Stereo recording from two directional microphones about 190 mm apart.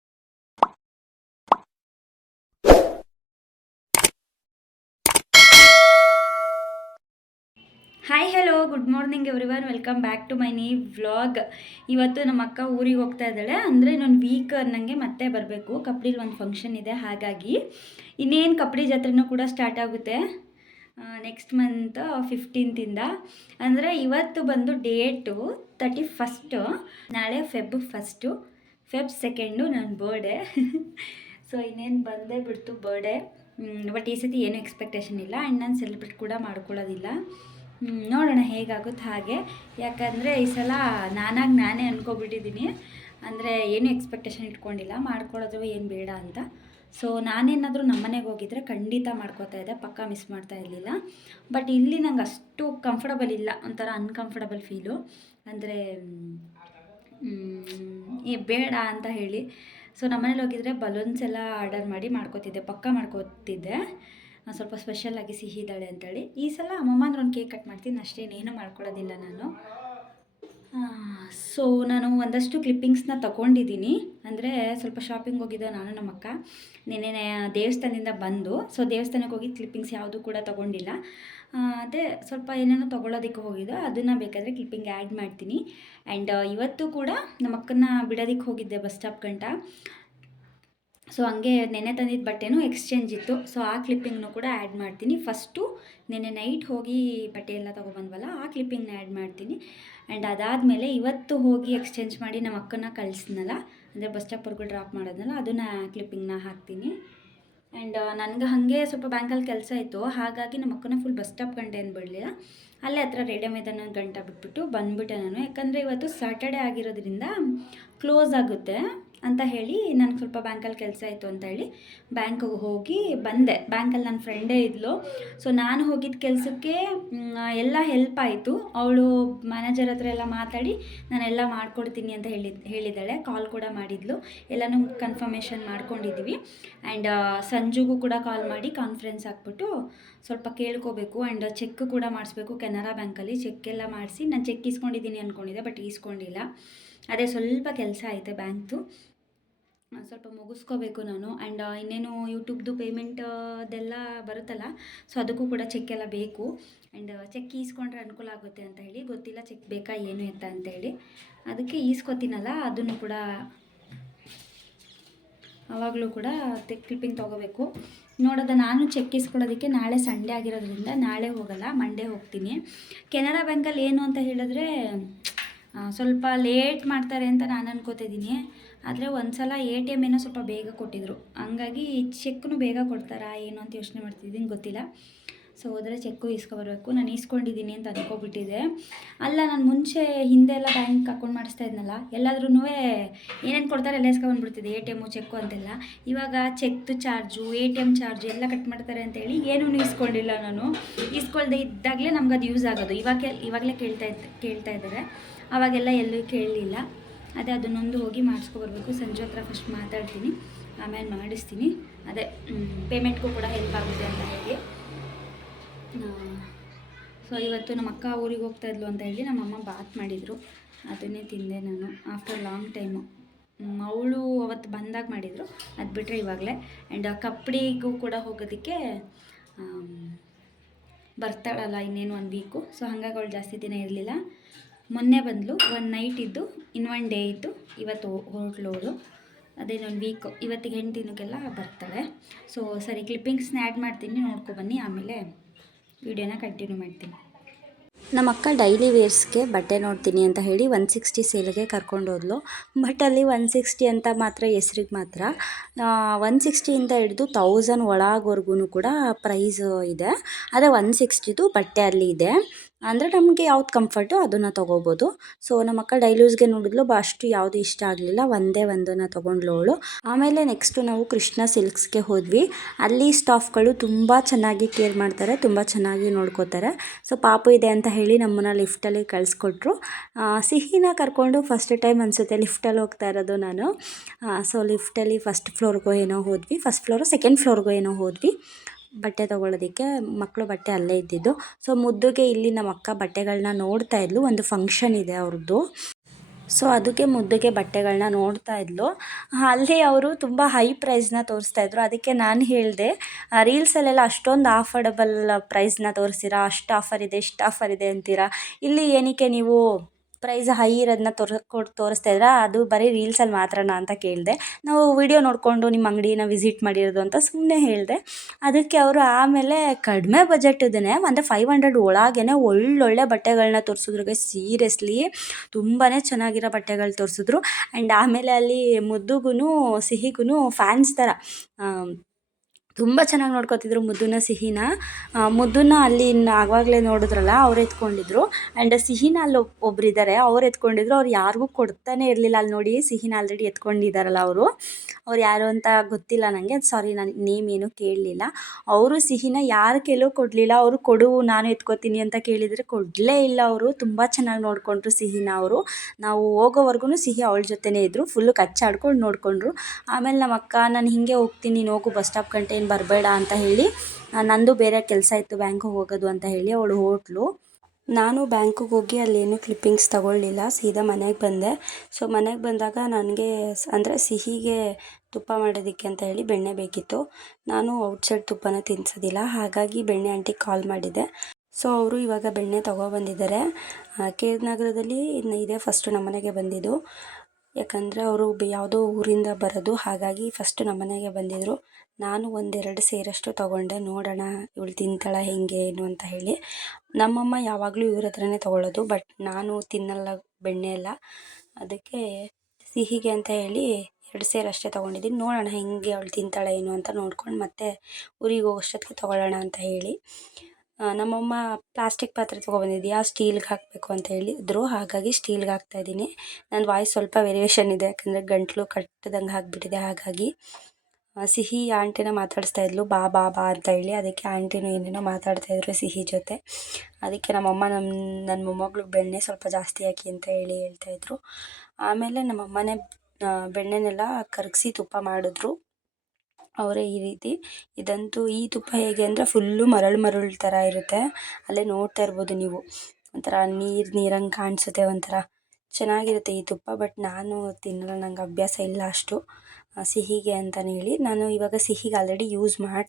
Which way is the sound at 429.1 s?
15° right (ahead or behind).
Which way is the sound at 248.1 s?
20° right (ahead or behind).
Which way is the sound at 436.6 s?
10° right (ahead or behind).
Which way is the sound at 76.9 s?
Centre (ahead or behind).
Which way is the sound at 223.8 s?
Centre (ahead or behind).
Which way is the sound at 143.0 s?
Centre (ahead or behind).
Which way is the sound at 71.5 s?
Centre (ahead or behind).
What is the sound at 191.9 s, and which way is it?
A woman's voice, 5° left (ahead or behind).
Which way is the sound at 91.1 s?
Centre (ahead or behind).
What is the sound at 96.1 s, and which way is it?
A woman's voice, centre (ahead or behind).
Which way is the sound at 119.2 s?
Centre (ahead or behind).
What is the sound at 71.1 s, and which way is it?
A woman's voice, centre (ahead or behind).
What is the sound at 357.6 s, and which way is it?
Speech, 15° right (ahead or behind).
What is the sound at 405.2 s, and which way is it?
A woman's voice, 5° right (ahead or behind).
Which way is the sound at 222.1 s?
Centre (ahead or behind).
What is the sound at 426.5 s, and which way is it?
A woman's voice, centre (ahead or behind).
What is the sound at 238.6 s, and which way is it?
A woman's voice, 5° left (ahead or behind).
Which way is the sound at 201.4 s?
Centre (ahead or behind).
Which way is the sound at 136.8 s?
Centre (ahead or behind).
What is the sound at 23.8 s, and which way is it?
A woman's voice, centre (ahead or behind).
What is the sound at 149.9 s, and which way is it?
A woman's voice, centre (ahead or behind).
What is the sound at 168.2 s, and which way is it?
A woman's voice, 5° left (ahead or behind).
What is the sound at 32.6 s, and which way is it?
A woman's voice, centre (ahead or behind).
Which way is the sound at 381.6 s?
15° right (ahead or behind).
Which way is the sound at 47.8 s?
Centre (ahead or behind).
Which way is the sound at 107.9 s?
Centre (ahead or behind).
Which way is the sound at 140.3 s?
Centre (ahead or behind).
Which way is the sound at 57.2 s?
Centre (ahead or behind).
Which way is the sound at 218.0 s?
Centre (ahead or behind).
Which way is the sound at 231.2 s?
Centre (ahead or behind).